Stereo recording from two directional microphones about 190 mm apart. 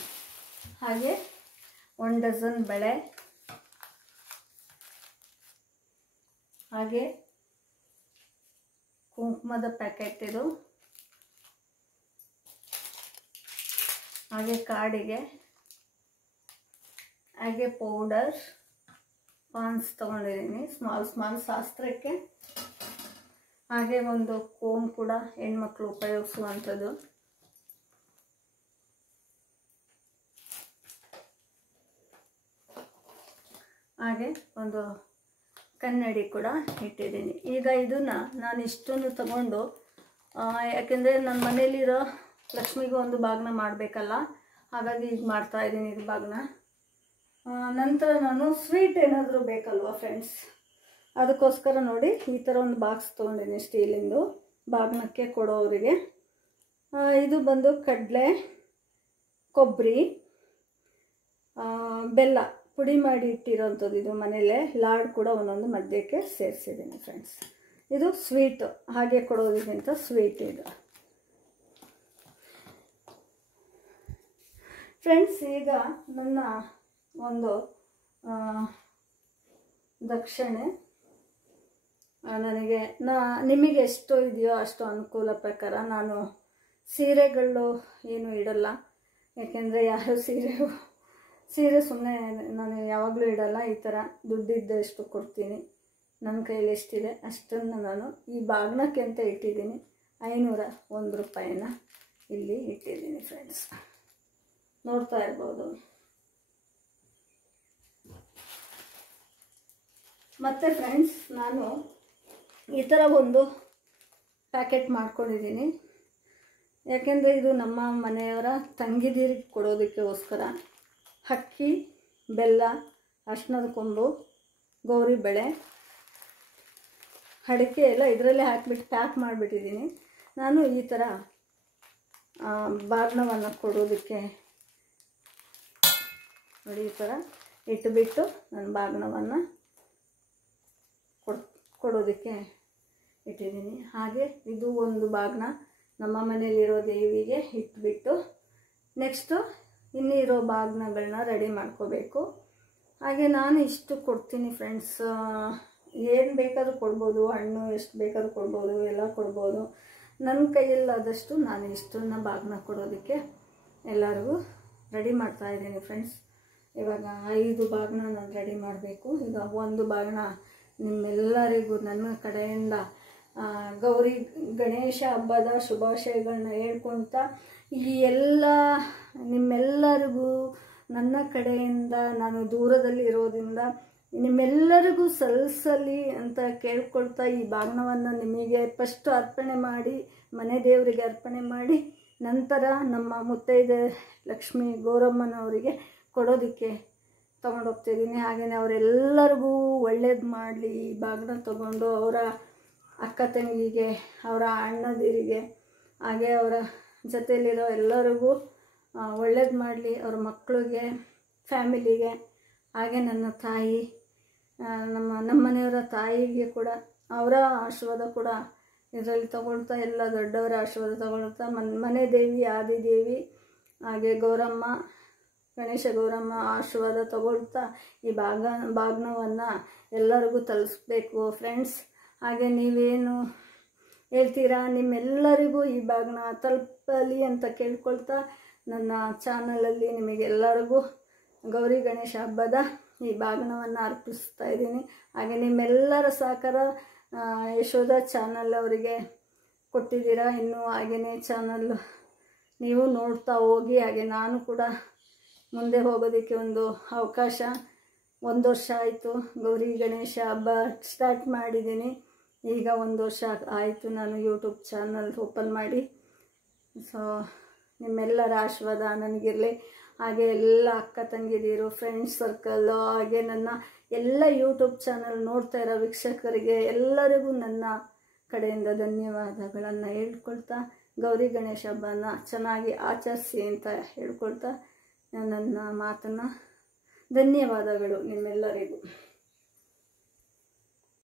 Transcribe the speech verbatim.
ಹಾಗೆ ಒಂದು ಡಜನ್ ಬೇಳೆ, ಹಾಗೆ ಕುಂಕುಮದ ಪ್ಯಾಕೆಟ್ ಇದು, ಹಾಗೆ ಕಾಡಿಗೆ, ಹಾಗೆ ಪೌಡರ್ ಪಾನ್ಸ್ ತೊಗೊಂಡಿದ್ದೀನಿ ಸ್ಮಾಲ್ ಸ್ಮಾಲ್ ಶಾಸ್ತ್ರಕ್ಕೆ, ಹಾಗೆ ಒಂದು ಕೋಮ್ ಕೂಡ ಹೆಣ್ಮಕ್ಳು ಉಪಯೋಗಿಸುವಂಥದ್ದು, ಹಾಗೆ ಒಂದು ಕನ್ನಡಿ ಕೂಡ ಇಟ್ಟಿದ್ದೀನಿ. ಈಗ ಇದನ್ನು ನಾನು ಇಷ್ಟನ್ನು ತಗೊಂಡು, ಯಾಕೆಂದರೆ ನನ್ನ ಮನೇಲಿರೋ ಲಕ್ಷ್ಮಿಗೂ ಒಂದು ಬಾಗಿನ ಮಾಡಬೇಕಲ್ಲ, ಹಾಗಾಗಿ ಈಗ ಮಾಡ್ತಾಯಿದ್ದೀನಿ ಇದು ಬಾಗಿನ. ನಂತರ ನಾನು ಸ್ವೀಟ್ ಏನಾದರೂ ಬೇಕಲ್ವ ಫ್ರೆಂಡ್ಸ್, ಅದಕ್ಕೋಸ್ಕರ ನೋಡಿ ಈ ಥರ ಒಂದು ಬಾಕ್ಸ್ ತೊಗೊಂಡಿದ್ದೀನಿ ಸ್ಟೀಲಿಂದು, ಬಾಗಿನಕ್ಕೆ ಕೊಡೋರಿಗೆ. ಇದು ಬಂದು ಕಡಲೆ, ಕೊಬ್ಬರಿ, ಬೆಲ್ಲ ಪುಡಿ ಮಾಡಿ ಇಟ್ಟಿರೋಂಥದ್ದು, ಇದು ಮನೇಲೆ ಲಾಡು ಕೂಡ ಒಂದೊಂದು ಮಧ್ಯಕ್ಕೆ ಸೇರಿಸಿದ್ದೀನಿ ಫ್ರೆಂಡ್ಸ್. ಇದು ಸ್ವೀಟು, ಹಾಗೆ ಕೊಡೋದಕ್ಕಿಂತ ಸ್ವೀಟ್ ಇದು ಫ್ರೆಂಡ್ಸ್. ಈಗ ನನ್ನ ಒಂದು ದಕ್ಷಿಣೆ ನನಗೆ ನಾ ನಿಮಗೆ ಎಷ್ಟು ಇದೆಯೋ ಅಷ್ಟು ಅನುಕೂಲ ಪ್ರಕಾರ. ನಾನು ಸೀರೆಗಳು ಏನು ಇಡಲ್ಲ, ಯಾಕೆಂದರೆ ಯಾರು ಸೀರೆ ಸೀರೆ ಸುಮ್ಮನೆ ನಾನು ಯಾವಾಗಲೂ ಇಡಲ್ಲ. ಈ ಥರ ದುಡ್ಡಿದ್ದಷ್ಟು ಕೊಡ್ತೀನಿ, ನನ್ನ ಕೈಯಲ್ಲಿ ಎಷ್ಟಿದೆ ಅಷ್ಟನ್ನು ನಾನು ಈ ಬಾಗಿನಕ್ಕೆ ಅಂತ ಇಟ್ಟಿದ್ದೀನಿ. ಐನೂರ ಒಂದು ರೂಪಾಯಿನ ಇಲ್ಲಿ ಇಟ್ಟಿದ್ದೀನಿ ಫ್ರೆಂಡ್ಸ್, ನೋಡ್ತಾ ಇರ್ಬೋದು. ಮತ್ತು ಫ್ರೆಂಡ್ಸ್ ನಾನು ಈ ಥರ ಒಂದು ಪ್ಯಾಕೆಟ್ ಮಾಡ್ಕೊಂಡಿದ್ದೀನಿ, ಯಾಕೆಂದರೆ ಇದು ನಮ್ಮ ಮನೆಯವರ ತಂಗಿದೀರಿಗೆ ಕೊಡೋದಕ್ಕೋಸ್ಕರ. ಅಕ್ಕಿ, ಬೆಲ್ಲ, ಅರಿಶಿಣದ ಕೊಂಬು, ಗೌರಿ ಬೇಳೆ, ಅಡಿಕೆ ಎಲ್ಲ ಇದರಲ್ಲೇ ಹಾಕಿಬಿಟ್ಟು ಪ್ಯಾಕ್ ಮಾಡಿಬಿಟ್ಟಿದ್ದೀನಿ. ನಾನು ಈ ಥರ ಬಾಗಿನವನ್ನು ಕೊಡೋದಕ್ಕೆ ನೋಡಿ ಈ ಥರ ಇಟ್ಟುಬಿಟ್ಟು ನಾನು ಬಾಗಿನವನ್ನು ಕೊಡ್ ಕೊಡೋದಕ್ಕೆ ಇಟ್ಟಿದ್ದೀನಿ. ಹಾಗೆ ಇದು ಒಂದು ಬಾಗಿನ ನಮ್ಮ ಮನೆಯಲ್ಲಿರೋ ದೇವಿಗೆ ಇಟ್ಬಿಟ್ಟು ನೆಕ್ಸ್ಟು ಇನ್ನಿರೋ ಬಾಗಿನಗಳನ್ನ ರೆಡಿ ಮಾಡ್ಕೋಬೇಕು. ಹಾಗೆ ನಾನು ಇಷ್ಟು ಕೊಡ್ತೀನಿ ಫ್ರೆಂಡ್ಸ್, ಏನು ಬೇಕಾದರೂ ಕೊಡ್ಬೋದು, ಹಣ್ಣು ಎಷ್ಟು ಬೇಕಾದ್ರೂ ಕೊಡ್ಬೋದು, ಎಲ್ಲ ಕೊಡ್ಬೋದು. ನನ್ನ ಕೈಯಲ್ಲಾದಷ್ಟು ನಾನು ಇಷ್ಟನ್ನು ಬಾಗಿನ ಕೊಡೋದಕ್ಕೆ ಎಲ್ಲರಿಗೂ ರೆಡಿ ಮಾಡ್ತಾಯಿದ್ದೀನಿ ಫ್ರೆಂಡ್ಸ್. ಇವಾಗ ಐದು ಬಾಗಿನ ನಾನು ರೆಡಿ ಮಾಡಬೇಕು. ಈಗ ಒಂದು ಬಾಗಿನ ನಿಮ್ಮೆಲ್ಲರಿಗೂ ನನ್ನ ಕಡೆಯಿಂದ ಗೌರಿ ಗಣೇಶ ಹಬ್ಬದ ಶುಭಾಶಯಗಳನ್ನ ಹೇಳ್ಕೊಳ್ತಾ, ಈ ಎಲ್ಲ ನಿಮ್ಮೆಲ್ಲರಿಗೂ ನನ್ನ ಕಡೆಯಿಂದ ನಾನು ದೂರದಲ್ಲಿ ಇರೋದ್ರಿಂದ ನಿಮ್ಮೆಲ್ಲರಿಗೂ ಸಲ್ಲಿಸಲಿ ಅಂತ ಕೇಳ್ಕೊಳ್ತಾ, ಈ ಬಾಗಿನವನ್ನು ನಿಮಗೆ ಫಸ್ಟ್ ಅರ್ಪಣೆ ಮಾಡಿ ಮನೆ ದೇವರಿಗೆ ಅರ್ಪಣೆ ಮಾಡಿ ನಂತರ ನಮ್ಮ ಮುತ್ತೈದೆ ಲಕ್ಷ್ಮೀ ಗೌರಮ್ಮನವರಿಗೆ ಕೊಡೋದಕ್ಕೆ ತೊಗೊಂಡೋಗ್ತಿದ್ದೀನಿ. ಹಾಗೆಯೇ ಅವರೆಲ್ಲರಿಗೂ ಒಳ್ಳೇದು ಮಾಡಲಿ. ಈ ಬಾಗಿನ ತೊಗೊಂಡು ಅವರ ಅಕ್ಕ ತಂಗಿಗೆ, ಅವರ ಅಣ್ಣದಿರಿಗೆ, ಹಾಗೆ ಅವರ ಜೊತೆಯಲ್ಲಿರೋ ಎಲ್ಲರಿಗೂ ಒಳ್ಳೇದು ಮಾಡಲಿ. ಅವ್ರ ಮಕ್ಕಳಿಗೆ, ಫ್ಯಾಮಿಲಿಗೆ, ಹಾಗೆ ನನ್ನ ತಾಯಿ, ನಮ್ಮ ನಮ್ಮ ಮನೆಯವರ ತಾಯಿಗೆ ಕೂಡ ಅವರ ಆಶೀರ್ವಾದ ಕೂಡ ಇದರಲ್ಲಿ ತಗೊಳ್ತಾ, ಎಲ್ಲ ದೊಡ್ಡವರ ಆಶೀರ್ವಾದ ತಗೊಳ್ತಾ, ಮನ್ ಮನೆ ದೇವಿ ಆದಿದೇವಿ ಹಾಗೆ ಗೌರಮ್ಮ, ಗಣೇಶ ಗೌರಮ್ಮ ಆಶೀರ್ವಾದ ತಗೊಳ್ತಾ ಈ ಬಾಗ ಬಾಗಿನವನ್ನು ಎಲ್ಲರಿಗೂ ತಲುಪಿಸ್ಬೇಕು ಫ್ರೆಂಡ್ಸ್. ಹಾಗೆ ನೀವೇನು ಹೇಳ್ತೀರಾ, ನಿಮ್ಮೆಲ್ಲರಿಗೂ ಈ ಬಾಗಿನ ತಲುಪಲಿ ಅಂತ ಕೇಳ್ಕೊಳ್ತಾ, ನನ್ನ ಚಾನಲಲ್ಲಿ ನಿಮಗೆಲ್ಲರಿಗೂ ಗೌರಿ ಗಣೇಶ ಹಬ್ಬದ ಈ ಬಾಗಿನವನ್ನು ಅರ್ಪಿಸ್ತಾ ಇದ್ದೀನಿ. ಹಾಗೆ ನಿಮ್ಮೆಲ್ಲರ ಸಹಕಾರ ಯಶೋಧ ಚಾನಲ್ ಅವರಿಗೆ ಕೊಟ್ಟಿದ್ದೀರಾ. ಇನ್ನೂ ಹಾಗೆಯೇ ಚಾನಲ್ ನೀವು ನೋಡ್ತಾ ಹೋಗಿ. ಹಾಗೆ ನಾನು ಕೂಡ ಮುಂದೆ ಹೋಗೋದಕ್ಕೆ ಒಂದು ಅವಕಾಶ, ಒಂದು ವರ್ಷ ಆಯಿತು ಗೌರಿ ಗಣೇಶ ಹಬ್ಬ ಸ್ಟಾರ್ಟ್ ಮಾಡಿದ್ದೀನಿ. ಈಗ ಒಂದು ವರ್ಷ ಆಯಿತು ನಾನು ಯೂಟ್ಯೂಬ್ ಚಾನಲ್ ಓಪನ್ ಮಾಡಿ. ಸೊ ನಿಮ್ಮೆಲ್ಲರ ಆಶೀರ್ವಾದ ನನಗಿರಲಿ. ಹಾಗೆ ಎಲ್ಲ ಅಕ್ಕ ತಂಗಿದಿರು, ಫ್ರೆಂಡ್ಸ್ ಸರ್ಕಲ್ಲು, ಹಾಗೆ ನನ್ನ ಎಲ್ಲ ಯೂಟ್ಯೂಬ್ ಚಾನಲ್ ನೋಡ್ತಾ ಇರೋ ವೀಕ್ಷಕರಿಗೆ ಎಲ್ಲರಿಗೂ ನನ್ನ ಕಡೆಯಿಂದ ಧನ್ಯವಾದಗಳನ್ನು ಹೇಳ್ಕೊಳ್ತಾ, ಗೌರಿ ಗಣೇಶ ಹಬ್ಬನ ಚೆನ್ನಾಗಿ ಆಚರಿಸಿ ಅಂತ ಹೇಳ್ಕೊಳ್ತಾ ನನ್ನ ಮಾತನ್ನು ಧನ್ಯವಾದಗಳು ನಿಮ್ಮೆಲ್ಲರಿಗೂ.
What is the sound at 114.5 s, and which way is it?
Speech, 20° right (ahead or behind).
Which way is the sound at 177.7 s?
25° right (ahead or behind).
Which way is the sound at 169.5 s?
20° right (ahead or behind).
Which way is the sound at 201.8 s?
15° right (ahead or behind).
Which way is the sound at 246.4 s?
20° right (ahead or behind).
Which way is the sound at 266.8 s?
15° right (ahead or behind).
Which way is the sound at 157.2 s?
15° right (ahead or behind).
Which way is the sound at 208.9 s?
20° right (ahead or behind).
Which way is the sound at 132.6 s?
15° right (ahead or behind).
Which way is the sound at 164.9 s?
15° right (ahead or behind).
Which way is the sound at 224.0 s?
15° right (ahead or behind).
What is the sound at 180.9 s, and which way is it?
Speech, 20° right (ahead or behind).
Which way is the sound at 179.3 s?
15° right (ahead or behind).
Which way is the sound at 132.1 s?
5° right (ahead or behind).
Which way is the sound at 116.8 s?
25° right (ahead or behind).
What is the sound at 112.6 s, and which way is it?
A woman's voice, 35° right (ahead or behind).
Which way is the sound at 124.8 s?
20° right (ahead or behind).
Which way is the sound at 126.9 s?
25° right (ahead or behind).